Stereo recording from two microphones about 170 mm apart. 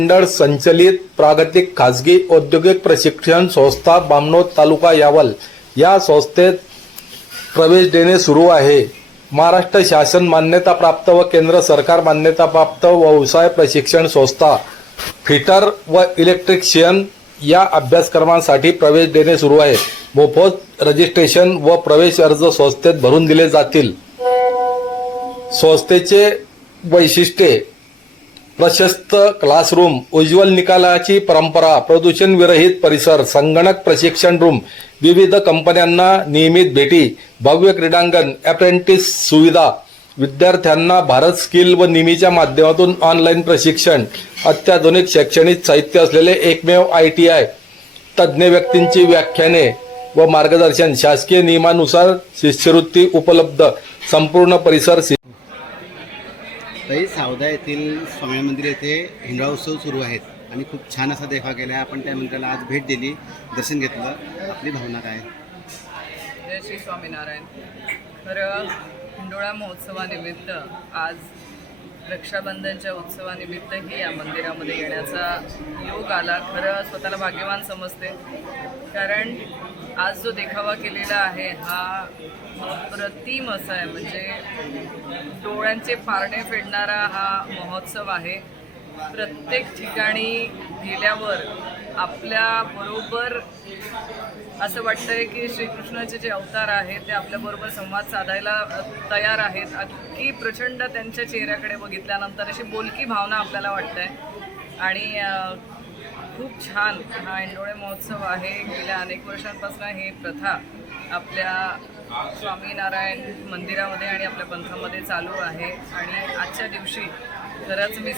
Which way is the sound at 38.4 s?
45° left (ahead or behind).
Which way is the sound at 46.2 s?
45° left (ahead or behind).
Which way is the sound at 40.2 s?
10° left (ahead or behind).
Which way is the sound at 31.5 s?
15° left (ahead or behind).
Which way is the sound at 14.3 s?
15° left (ahead or behind).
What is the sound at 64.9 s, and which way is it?
Speech, 65° left (ahead or behind).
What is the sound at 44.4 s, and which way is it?
A man's voice, 10° left (ahead or behind).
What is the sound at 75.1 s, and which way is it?
Speech, 10° left (ahead or behind).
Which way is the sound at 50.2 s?
10° left (ahead or behind).